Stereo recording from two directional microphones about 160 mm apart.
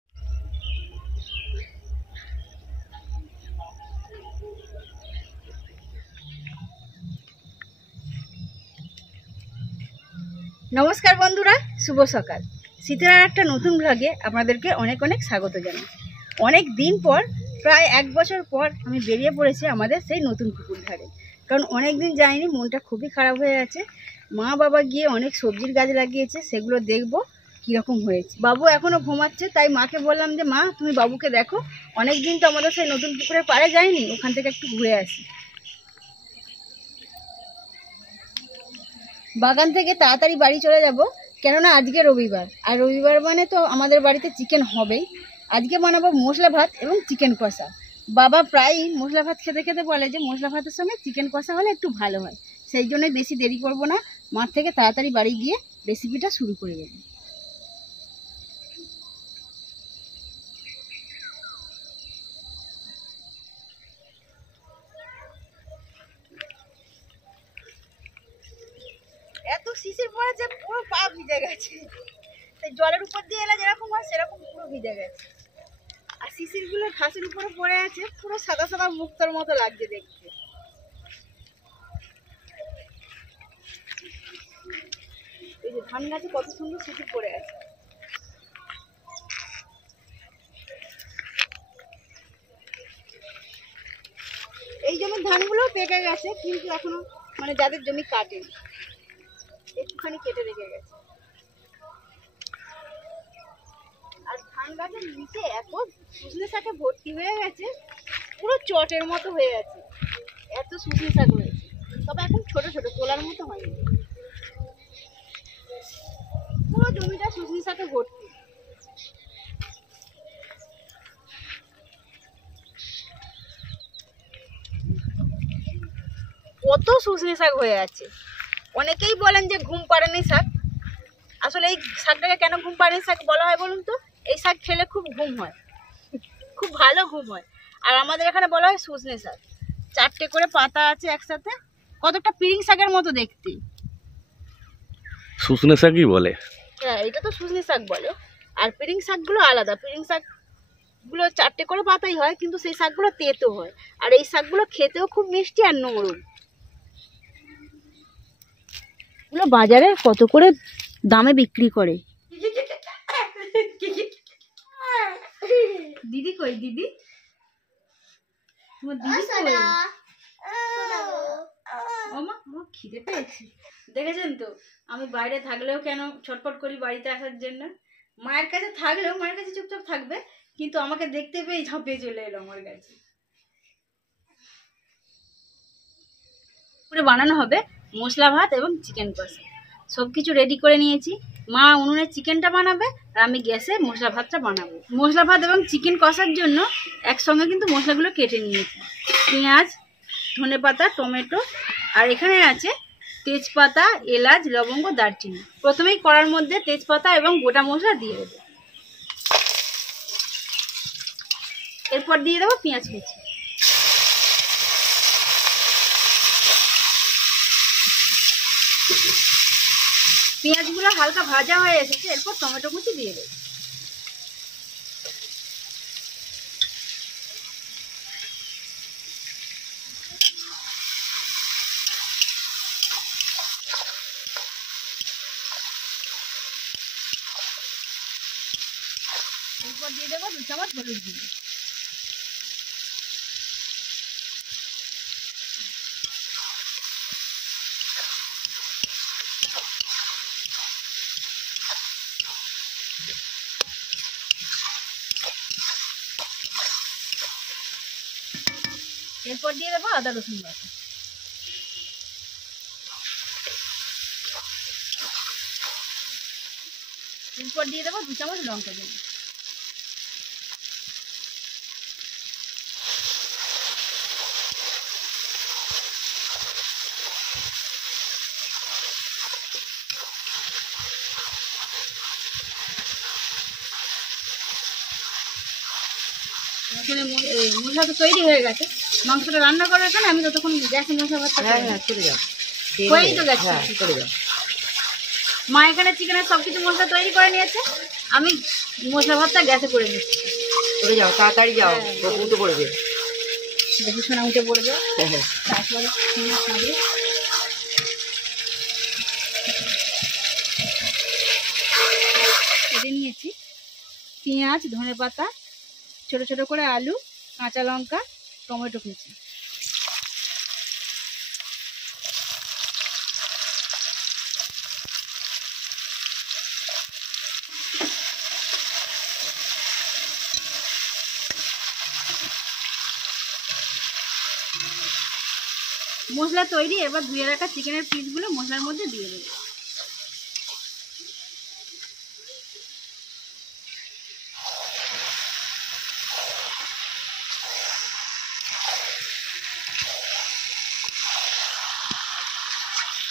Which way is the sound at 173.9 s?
5° right (ahead or behind).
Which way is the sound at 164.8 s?
Centre (ahead or behind).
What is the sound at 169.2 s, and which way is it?
A child's voice, 40° right (ahead or behind).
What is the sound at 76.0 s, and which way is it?
Speech, 10° right (ahead or behind).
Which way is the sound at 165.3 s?
15° right (ahead or behind).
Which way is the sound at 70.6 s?
5° right (ahead or behind).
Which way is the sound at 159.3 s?
10° left (ahead or behind).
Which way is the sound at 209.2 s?
15° right (ahead or behind).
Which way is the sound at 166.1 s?
10° left (ahead or behind).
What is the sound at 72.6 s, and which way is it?
Speech, 5° right (ahead or behind).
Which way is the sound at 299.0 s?
5° left (ahead or behind).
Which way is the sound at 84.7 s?
25° left (ahead or behind).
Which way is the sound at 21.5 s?
10° right (ahead or behind).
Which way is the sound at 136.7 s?
5° right (ahead or behind).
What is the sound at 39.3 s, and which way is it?
A woman's voice, 20° right (ahead or behind).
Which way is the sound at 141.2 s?
5° right (ahead or behind).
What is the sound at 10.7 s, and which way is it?
Speech, centre (ahead or behind).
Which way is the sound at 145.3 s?
Centre (ahead or behind).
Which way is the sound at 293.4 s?
20° right (ahead or behind).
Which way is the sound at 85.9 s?
10° right (ahead or behind).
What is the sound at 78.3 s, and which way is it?
A woman's voice, 10° right (ahead or behind).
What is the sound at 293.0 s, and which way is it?
Speech, centre (ahead or behind).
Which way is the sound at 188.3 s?
Centre (ahead or behind).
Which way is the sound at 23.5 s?
5° right (ahead or behind).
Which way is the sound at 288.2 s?
Centre (ahead or behind).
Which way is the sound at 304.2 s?
10° right (ahead or behind).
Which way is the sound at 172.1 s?
5° left (ahead or behind).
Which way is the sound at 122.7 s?
25° left (ahead or behind).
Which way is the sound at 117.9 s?
10° right (ahead or behind).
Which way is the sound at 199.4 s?
5° left (ahead or behind).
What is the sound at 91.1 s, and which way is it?
Chewing, centre (ahead or behind).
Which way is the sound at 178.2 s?
5° right (ahead or behind).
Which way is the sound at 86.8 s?
20° left (ahead or behind).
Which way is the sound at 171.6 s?
Centre (ahead or behind).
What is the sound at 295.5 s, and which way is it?
Speech, 5° left (ahead or behind).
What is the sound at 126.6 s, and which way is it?
A woman's voice, centre (ahead or behind).